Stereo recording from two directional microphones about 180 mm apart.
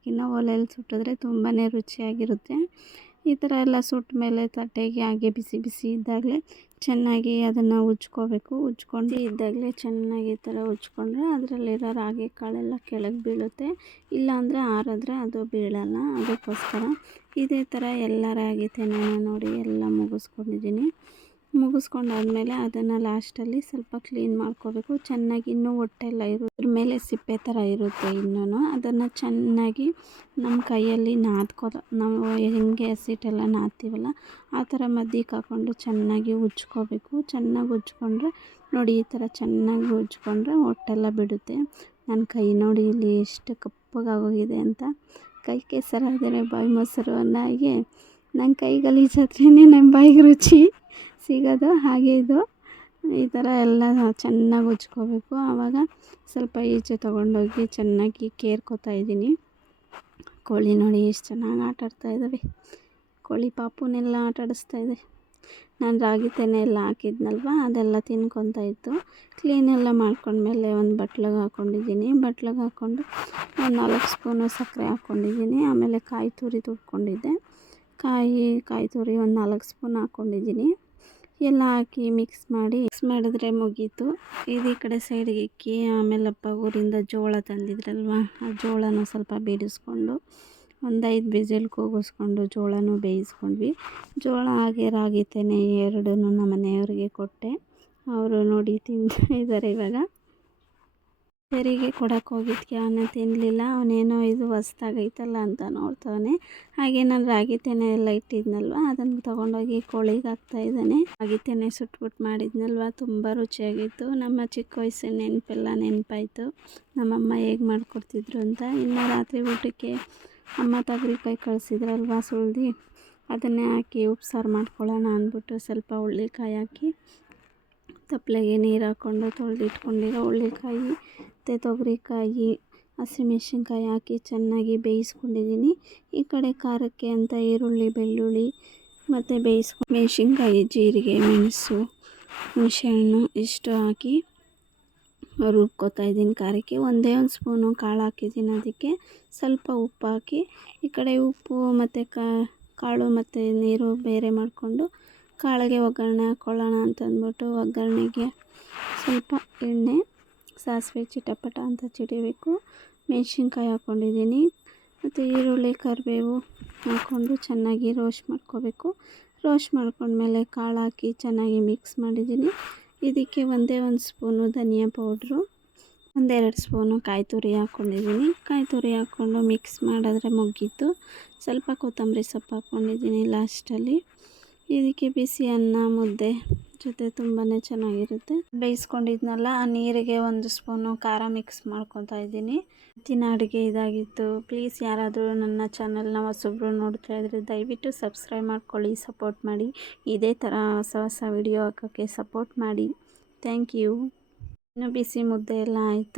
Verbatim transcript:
ಇನ್ನು ಒಲೆಯಲ್ಲಿ ಸುಟ್ಟಿದ್ರೆ ತುಂಬಾ ರುಚಿಯಾಗಿರುತ್ತೆ. ಈ ಥರ ಎಲ್ಲ ಸುಟ್ಟ ಮೇಲೆ ತಟ್ಟೆಗೆ ಹಾಗೆ ಬಿಸಿ ಬಿಸಿ ಇದ್ದಾಗಲೇ ಚೆನ್ನಾಗಿ ಅದನ್ನು ಉಜ್ಕೋಬೇಕು. ಉಜ್ಕೊಂಡು ಇದ್ದಾಗಲೇ ಚೆನ್ನಾಗಿ ಈ ಥರ ಉಜ್ಕೊಂಡ್ರೆ ಅದರಲ್ಲಿರೋ ರಾಗಿ ಕಾಳೆಲ್ಲ ಕೆಳಗೆ ಬೀಳುತ್ತೆ. ಇಲ್ಲಾಂದರೆ ಆರಿದ್ರೆ ಅದು ಬೀಳಲ್ಲ. ಅದಕ್ಕೋಸ್ಕರ ಇದೇ ಥರ ಎಲ್ಲ ರಾಗಿ ತೆನೆನ ನೋಡಿ ಎಲ್ಲ ಮುಗಿಸ್ಕೊಂಡಿದ್ದೀನಿ. ಮುಗಿಸ್ಕೊಂಡಾದ್ಮೇಲೆ ಅದನ್ನು ಲಾಸ್ಟಲ್ಲಿ ಸ್ವಲ್ಪ ಕ್ಲೀನ್ ಮಾಡ್ಕೋಬೇಕು. ಚೆನ್ನಾಗಿ ಇನ್ನೂ ಹೊಟ್ಟೆಲ್ಲ ಇರೋದ್ರ ಮೇಲೆ ಸಿಪ್ಪೆ ಥರ ಇರುತ್ತೆ. ಇನ್ನೂ ಅದನ್ನು ಚೆನ್ನಾಗಿ ನಮ್ಮ ಕೈಯಲ್ಲಿ ನಾದ್ಕೋ ನಾವು ಹೆಂಗೆ ಹಸಿಟ್ಟೆಲ್ಲ ನಾದ್ತೀವಲ್ಲ ಆ ಥರ ಮದ್ದಿಗೆ ಹಾಕ್ಕೊಂಡು ಚೆನ್ನಾಗಿ ಉಜ್ಕೋಬೇಕು. ಚೆನ್ನಾಗಿ ಉಜ್ಕೊಂಡ್ರೆ ನೋಡಿ ಈ ಥರ ಚೆನ್ನಾಗಿ ಉಜ್ಕೊಂಡ್ರೆ ಹೊಟ್ಟೆಲ್ಲ ಬಿಡುತ್ತೆ. ನನ್ನ ಕೈ ನೋಡಿ ಇಲ್ಲಿ ಎಷ್ಟು ಕಪ್ಪಗಾಗೋಗಿದೆ ಅಂತ. ಕೈ ಕೆಸರಾದರೆ ಬಾಯಿ ಮೊಸರು ಅನ್ನೋ ನನ್ನ ಕೈ ಗಲೀಜಾದ್ರೇ ನಮ್ಮ ಬಾಯಿಗೆ ರುಚಿ ಸಿಗೋದು. ಹಾಗೆ ಇದು ಈ ಥರ ಎಲ್ಲ ಚೆನ್ನಾಗಿ ಉಜ್ಕೋಬೇಕು. ಆವಾಗ ಸ್ವಲ್ಪ ಈಚೆ ತೊಗೊಂಡೋಗಿ ಚೆನ್ನಾಗಿ ಕೇರ್ಕೋತಾ ಇದ್ದೀನಿ. ಕೋಳಿ ನೋಡಿ ಎಷ್ಟು ಚೆನ್ನಾಗಿ ಆಟ ಆಡ್ತಾಯಿದ್ದಾವೆ. ಕೋಳಿ ಪಾಪುನೆಲ್ಲ ಆಟ ಆಡಿಸ್ತಾಯಿದೆ. ನಾನು ರಾಗಿ ತೆನೆ ಎಲ್ಲ ಹಾಕಿದ್ನಲ್ವ ಅದೆಲ್ಲ ತಿನ್ಕೊತಾ ಇತ್ತು. ಕ್ಲೀನೆಲ್ಲ ಮಾಡ್ಕೊಂಡ್ಮೇಲೆ ಒಂದು ಬಟ್ಲಿಗೆ ಹಾಕ್ಕೊಂಡಿದ್ದೀನಿ. ಬಟ್ಲಿಗೆ ಹಾಕ್ಕೊಂಡು ಒಂದು ನಾಲ್ಕು ಸ್ಪೂನು ಸಕ್ಕರೆ ಹಾಕ್ಕೊಂಡಿದ್ದೀನಿ. ಆಮೇಲೆ ಕಾಯಿ ತುರಿ ತುರ್ಕೊಂಡಿದ್ದೆ. ಕಾಯಿ ಕಾಯಿ ತುರಿ ಒಂದು ನಾಲ್ಕು ಸ್ಪೂನ್ ಹಾಕ್ಕೊಂಡಿದ್ದೀನಿ. ಎಲ್ಲ ಹಾಕಿ ಮಿಕ್ಸ್ ಮಾಡಿ ಮಿಕ್ಸ್ ಮಾಡಿದ್ರೆ ಮುಗೀತು. ಇದು ಈ ಕಡೆ ಸೈಡಿಗೆ ಇಕ್ಕಿ ಆಮೇಲೆ ಅಪ್ಪ ಊರಿಂದ ಜೋಳ ತಂದಿದ್ರಲ್ವ ಆ ಜೋಳನೂ ಸ್ವಲ್ಪ ಬೇಯಿಸ್ಕೊಂಡು ಒಂದು ಐದು ಬಿಸಿಲ್ ಕೂಗಿಸ್ಕೊಂಡು ಜೋಳನೂ ಬೇಯಿಸ್ಕೊಂಡ್ವಿ. ಜೋಳ ಹಾಗೆ ರಾಗಿ ತೆನೆ ಎರಡೂ ನಮ್ಮ ಮನೆಯವ್ರಿಗೆ ಕೊಟ್ಟೆ. ಅವರು ನೋಡಿ ತಿಂತಾ ಇದ್ದಾರೆ. ಇವಾಗ ಸರಿಗೆ ಕೊಡೋಕೆ ಹೋಗಿದ್ದಕ್ಕೆ ಅವನೇ ತಿನ್ನಲಿಲ್ಲ. ಅವನೇನೋ ಇದು ಹೊಸ್ದಾಗೈತಲ್ಲ ಅಂತ ನೋಡ್ತಾನೆ. ಹಾಗೆ ನಾನು ರಾಗಿ ತೆನೆ ಎಲ್ಲ ಇಟ್ಟಿದ್ನಲ್ವ ಅದನ್ನು ತೊಗೊಂಡೋಗಿ ಕೋಳಿಗೆ ಹಾಕ್ತಾಯಿದ್ದಾನೆ. ರಾಗಿ ತೆನೆ ಸುಟ್ಬಿಟ್ಟು ಮಾಡಿದ್ನಲ್ವ ತುಂಬ ರುಚಿಯಾಗಿತ್ತು. ನಮ್ಮ ಚಿಕ್ಕ ವಯಸ್ಸಿನ ನೆನಪೆಲ್ಲ ನೆನಪಾಯಿತು. ನಮ್ಮಮ್ಮ ಹೇಗೆ ಮಾಡಿಕೊಡ್ತಿದ್ರು ಅಂತ. ಇನ್ನು ರಾತ್ರಿ ಊಟಕ್ಕೆ ಅಮ್ಮ ತೊಗರಿಕಾಯಿ ಕಳಿಸಿದ್ರಲ್ವ ಸುಳ್ದು ಅದನ್ನೇ ಹಾಕಿ ಉಪ್ಸಾರು ಮಾಡ್ಕೊಳ್ಳೋಣ ಅಂದ್ಬಿಟ್ಟು ಸ್ವಲ್ಪ ಹುಳ್ಳಿಕಾಯಿ ಹಾಕಿ ತಪ್ಪಲೆಗೆ ನೀರು ಹಾಕ್ಕೊಂಡು ತೊಳೆದಿಟ್ಕೊಂಡಿರೋ ಹುಳ್ಳಿಕಾಯಿ ಮತ್ತು ತೊಗರಿಕಾಯಿ ಹಸಿಮೆಣ್ಸಿನ್ಕಾಯಿ ಹಾಕಿ ಚೆನ್ನಾಗಿ ಬೇಯಿಸ್ಕೊಂಡಿದ್ದೀನಿ. ಈ ಕಡೆ ಖಾರಕ್ಕೆ ಅಂತ ಈರುಳ್ಳಿ ಬೆಳ್ಳುಳ್ಳಿ ಮತ್ತು ಬೇಯಿಸ್ಕೊಂಡು ಮೆಣಸಿನ್ಕಾಯಿ ಜೀರಿಗೆ ಮೆಣಸು ಹುಣಸೆಹಣ್ಣು ಇಷ್ಟು ಹಾಕಿ ರುಬ್ಕೋತಾ ಇದ್ದೀನಿ. ಖಾರಕ್ಕೆ ಒಂದೇ ಒಂದು ಸ್ಪೂನು ಕಾಳು ಹಾಕಿದ್ದೀನಿ. ಅದಕ್ಕೆ ಸ್ವಲ್ಪ ಉಪ್ಪು ಹಾಕಿ ಈ ಕಡೆ ಉಪ್ಪು ಮತ್ತು ಕಾಳು ಮತ್ತು ನೀರು ಬೇರೆ ಮಾಡಿಕೊಂಡು ಕಾಳಿಗೆ ಒಗ್ಗರಣೆ ಹಾಕ್ಕೊಳ್ಳೋಣ ಅಂತಂದ್ಬಿಟ್ಟು ಒಗ್ಗರಣೆಗೆ ಸ್ವಲ್ಪ ಎಣ್ಣೆ ಸಾಸಿವೆ ಚಿಟಪಟ ಅಂತ ಚಿಡಿಬೇಕು. ಮೆಣಸಿನ್ಕಾಯಿ ಹಾಕ್ಕೊಂಡಿದ್ದೀನಿ ಮತ್ತು ಈರುಳ್ಳಿ ಕರಿಬೇವು ಹಾಕ್ಕೊಂಡು ಚೆನ್ನಾಗಿ ರೋಸ್ಟ್ ಮಾಡ್ಕೋಬೇಕು. ರೋಸ್ಟ್ ಮಾಡ್ಕೊಂಡ್ಮೇಲೆ ಕಾಳು ಹಾಕಿ ಚೆನ್ನಾಗಿ ಮಿಕ್ಸ್ ಮಾಡಿದ್ದೀನಿ. ಇದಕ್ಕೆ ಒಂದೇ ಒಂದು ಸ್ಪೂನು ಧನಿಯಾ ಪೌಡ್ರು ಒಂದೆರಡು ಸ್ಪೂನು ಕಾಯಿ ತುರಿ ಹಾಕ್ಕೊಂಡಿದ್ದೀನಿ. ಕಾಯಿ ತುರಿ ಹಾಕ್ಕೊಂಡು ಮಿಕ್ಸ್ ಮಾಡಿದ್ರೆ ಮುಗೀತು. ಸ್ವಲ್ಪ ಕೊತ್ತಂಬರಿ ಸೊಪ್ಪು ಹಾಕ್ಕೊಂಡಿದ್ದೀನಿ ಲಾಸ್ಟಲ್ಲಿ. ಇದಕ್ಕೆ ಬಿಸಿ ಅನ್ನ ಮುದ್ದೆ ಜೊತೆ ತುಂಬಾ ಚೆನ್ನಾಗಿರುತ್ತೆ. ಬೇಯಿಸ್ಕೊಂಡಿದ್ನಲ್ಲ ಆ ನೀರಿಗೆ ಒಂದು ಸ್ಪೂನು ಖಾರ ಮಿಕ್ಸ್ ಮಾಡ್ಕೊತಾ ಇದ್ದೀನಿ. ಇವತ್ತಿನ ಅಡುಗೆ ಇದಾಗಿತ್ತು. ಪ್ಲೀಸ್ ಯಾರಾದರೂ ನನ್ನ ಚಾನಲ್ನ ಹೊಸೊಬ್ಬರು ನೋಡ್ತಾ ಇದ್ದರೆ ದಯವಿಟ್ಟು ಸಬ್ಸ್ಕ್ರೈಬ್ ಮಾಡ್ಕೊಳ್ಳಿ, ಸಪೋರ್ಟ್ ಮಾಡಿ. ಇದೇ ಥರ ಹೊಸ ಹೊಸ ವಿಡಿಯೋ ಹಾಕೋಕ್ಕೆ ಸಪೋರ್ಟ್ ಮಾಡಿ. Thank you. ಇನ್ನು ಬಿಸಿ ಮುದ್ದೆ ಎಲ್ಲ ಆಯಿತು.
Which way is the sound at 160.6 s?
20° right (ahead or behind).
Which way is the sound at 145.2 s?
30° right (ahead or behind).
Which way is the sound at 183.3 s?
35° right (ahead or behind).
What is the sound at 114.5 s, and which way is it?
Speech, 40° right (ahead or behind).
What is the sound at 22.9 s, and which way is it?
A woman's voice, 25° right (ahead or behind).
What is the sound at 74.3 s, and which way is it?
Speech, 20° right (ahead or behind).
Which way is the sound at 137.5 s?
20° right (ahead or behind).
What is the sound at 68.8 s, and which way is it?
Speech, 25° right (ahead or behind).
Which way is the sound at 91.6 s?
25° right (ahead or behind).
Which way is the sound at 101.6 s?
30° right (ahead or behind).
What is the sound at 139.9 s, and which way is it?
Speech, 40° right (ahead or behind).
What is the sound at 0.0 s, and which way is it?
Speech, 15° right (ahead or behind).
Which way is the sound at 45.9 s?
25° right (ahead or behind).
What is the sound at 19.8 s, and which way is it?
Speech, 25° right (ahead or behind).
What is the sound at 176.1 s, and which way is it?
Speech, 40° right (ahead or behind).